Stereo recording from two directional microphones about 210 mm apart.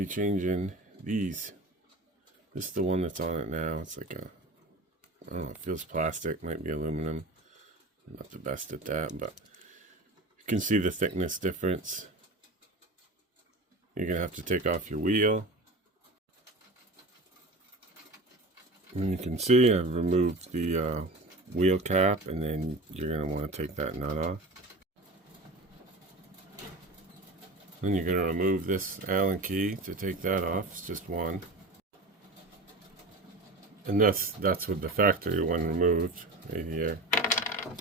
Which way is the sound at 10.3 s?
40° right (ahead or behind).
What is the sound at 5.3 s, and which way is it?
Speech, 35° right (ahead or behind).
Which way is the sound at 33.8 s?
40° right (ahead or behind).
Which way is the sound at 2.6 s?
40° right (ahead or behind).